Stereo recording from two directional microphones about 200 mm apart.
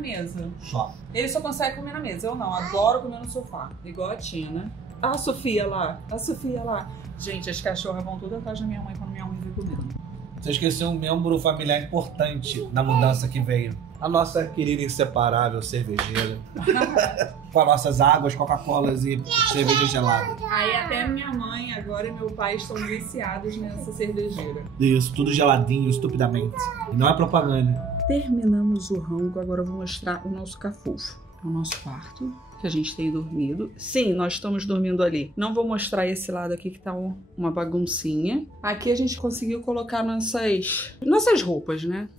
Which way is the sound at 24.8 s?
40° right (ahead or behind).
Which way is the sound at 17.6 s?
55° right (ahead or behind).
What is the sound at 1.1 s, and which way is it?
A woman's voice, 15° left (ahead or behind).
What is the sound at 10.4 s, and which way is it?
A man's voice, 40° right (ahead or behind).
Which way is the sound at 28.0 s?
Centre (ahead or behind).